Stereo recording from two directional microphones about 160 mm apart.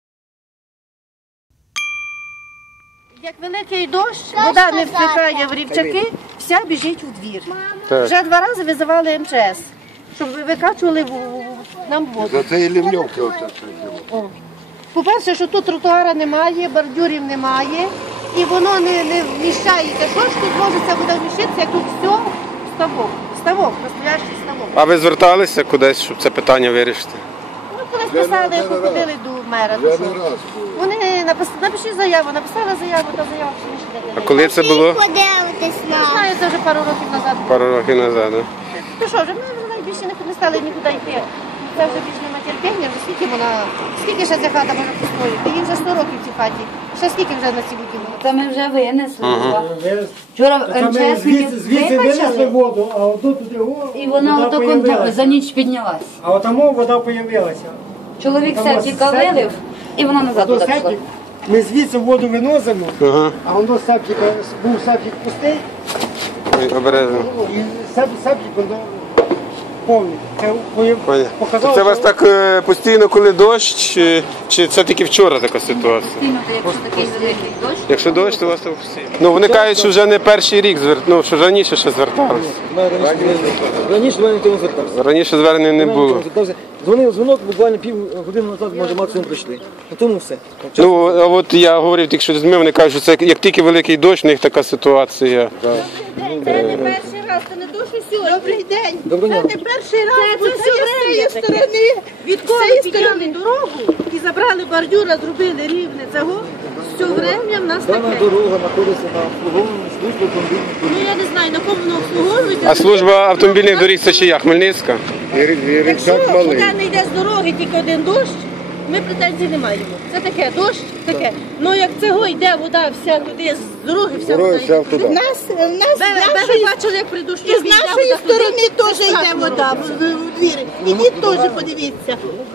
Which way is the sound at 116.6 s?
45° left (ahead or behind).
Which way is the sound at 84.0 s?
10° right (ahead or behind).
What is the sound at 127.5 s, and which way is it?
A woman's voice, 40° left (ahead or behind).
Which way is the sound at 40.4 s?
15° right (ahead or behind).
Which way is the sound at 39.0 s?
15° right (ahead or behind).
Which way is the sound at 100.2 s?
50° left (ahead or behind).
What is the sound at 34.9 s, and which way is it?
A child's voice, 45° right (ahead or behind).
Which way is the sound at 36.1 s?
10° right (ahead or behind).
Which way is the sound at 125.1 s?
60° left (ahead or behind).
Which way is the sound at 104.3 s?
10° left (ahead or behind).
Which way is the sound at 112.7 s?
5° left (ahead or behind).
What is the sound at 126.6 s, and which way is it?
Speech, centre (ahead or behind).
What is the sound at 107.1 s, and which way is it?
Speech, 5° left (ahead or behind).